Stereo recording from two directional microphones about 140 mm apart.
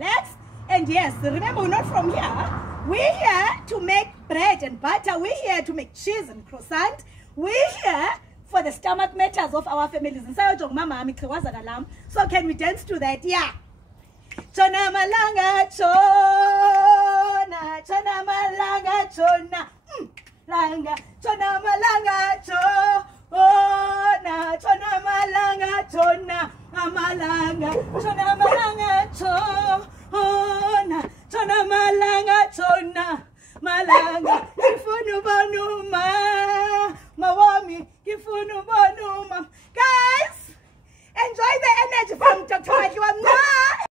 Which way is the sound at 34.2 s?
20° left (ahead or behind).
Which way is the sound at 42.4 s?
10° left (ahead or behind).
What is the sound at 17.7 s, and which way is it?
Child singing, 15° right (ahead or behind).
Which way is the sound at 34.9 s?
5° left (ahead or behind).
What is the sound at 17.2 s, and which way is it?
Female singing, 25° right (ahead or behind).